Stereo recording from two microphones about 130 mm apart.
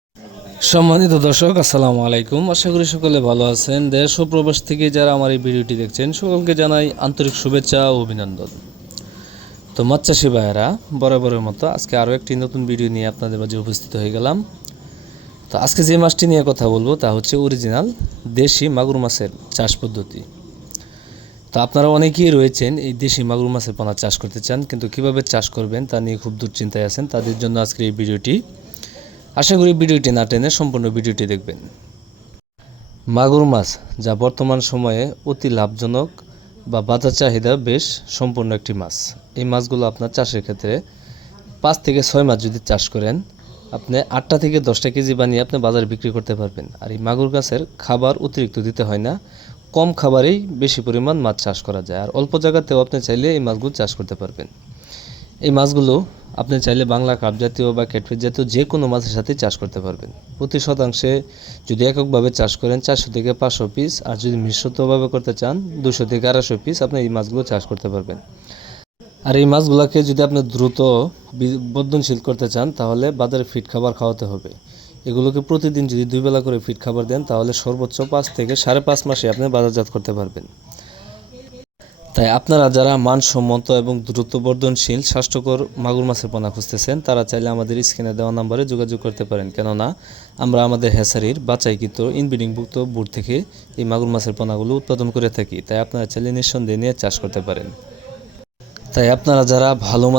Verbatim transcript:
সম্মানিত দর্শক, আসসালামু আলাইকুম। আশা করি সকলে ভালো আছেন। দেশ ও প্রবাস থেকে যারা আমার এই ভিডিওটি দেখছেন সকলকে জানাই আন্তরিক শুভেচ্ছা ও অভিনন্দন। তো মাছ চাষি ভাইয়েরা, বরাবরের মতো আজকে আরও একটি নতুন ভিডিও নিয়ে আপনাদের মাঝে উপস্থিত হয়ে গেলাম। তো আজকে যে মাছটি নিয়ে কথা বলবো তা হচ্ছে অরিজিনাল দেশি মাগুর মাছের চাষ পদ্ধতি। তো আপনারা অনেকেই রয়েছেন এই দেশি মাগুর মাছের পোনা চাষ করতে চান, কিন্তু কীভাবে চাষ করবেন তা নিয়ে খুব দুশ্চিন্তায় আছেন। তাদের জন্য আজকের এই ভিডিওটি। আশা করি ভিডিওটি না টেনে সম্পূর্ণ ভিডিওটি দেখবেন। মাগুর মাছ যা বর্তমান সময়ে অতি লাভজনক বা বাজার চাহিদা বেশ সম্পূর্ণ একটি মাছ। এই মাছগুলো আপনার চাষের ক্ষেত্রে পাঁচ থেকে ছয় মাস যদি চাষ করেন, আপনি আটটা থেকে দশটা কেজি বানিয়ে আপনি বাজারে বিক্রি করতে পারবেন। আর এই মাগুর গাছের খাবার অতিরিক্ত দিতে হয় না, কম খাবারেই বেশি পরিমাণ মাছ চাষ করা যায়। আর অল্প জায়গাতেও আপনি চাইলে এই মাছগুলো চাষ করতে পারবেন। এই মাছগুলো আপনি চাইলে বাংলা কাপ জাতীয় বা ক্যাটফিশ জাতীয় যে কোনো মাছের সাথে চাষ করতে পারবেন। প্রতি শতাংশে যদি এককভাবে চাষ করেন চারশো থেকে পাঁচশো পিস, আর যদি মিশ্রিতভাবে করতে চান দুশো থেকে আড়াইশো পিস আপনি এই মাছগুলো চাষ করতে পারবেন। আর এই মাছগুলোকে যদি আপনি দ্রুত বর্ধনশীল করতে চান তাহলে বাজারে ফিড খাবার খাওয়াতে হবে। এগুলোকে প্রতিদিন যদি দুই বেলা করে ফিড খাবার দেন তাহলে সর্বোচ্চ পাঁচ থেকে সাড়ে পাঁচ মাসে আপনি বাজারজাত করতে পারবেন। তাই আপনারা যারা মানসম্মত এবং দ্রুত বর্ধনশীল স্বাস্থ্যকর মাগুর মাছের পোনা খুঁজতেছেন তারা চাইলে আমাদের স্ক্রিনে দেওয়া নাম্বারে যোগাযোগ করতে পারেন। কেননা আমরা আমাদের হ্যাচারির বাছাইকৃত ইনব্রিডিংভুক্ত বুট থেকে এই মাগুর মাছের পোনাগুলো উৎপাদন করে থাকি। তাই আপনারা চাইলে নিঃসন্দেহে নিয়ে চাষ করতে পারেন। তাই আপনারা যারা ভালো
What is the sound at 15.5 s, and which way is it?
Speech, 50° right (ahead or behind).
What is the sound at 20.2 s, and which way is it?
Speech, 45° right (ahead or behind).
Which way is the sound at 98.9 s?
50° right (ahead or behind).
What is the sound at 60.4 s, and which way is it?
A man's voice, 30° right (ahead or behind).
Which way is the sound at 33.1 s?
35° right (ahead or behind).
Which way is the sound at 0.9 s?
65° right (ahead or behind).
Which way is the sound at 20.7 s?
40° right (ahead or behind).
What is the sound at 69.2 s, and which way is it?
Speech, 50° right (ahead or behind).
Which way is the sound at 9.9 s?
45° right (ahead or behind).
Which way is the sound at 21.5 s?
50° right (ahead or behind).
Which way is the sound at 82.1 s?
50° right (ahead or behind).